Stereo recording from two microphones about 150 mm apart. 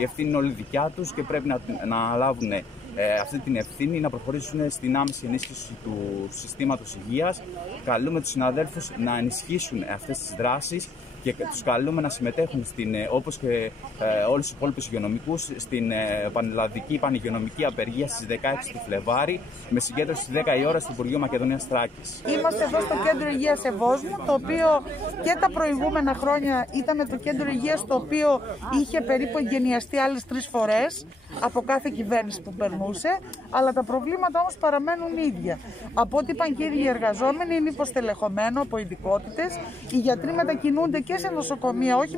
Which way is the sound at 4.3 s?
25° left (ahead or behind).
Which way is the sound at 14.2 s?
20° left (ahead or behind).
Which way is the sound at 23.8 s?
Centre (ahead or behind).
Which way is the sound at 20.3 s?
15° left (ahead or behind).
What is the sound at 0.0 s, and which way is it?
A man's voice, 15° left (ahead or behind).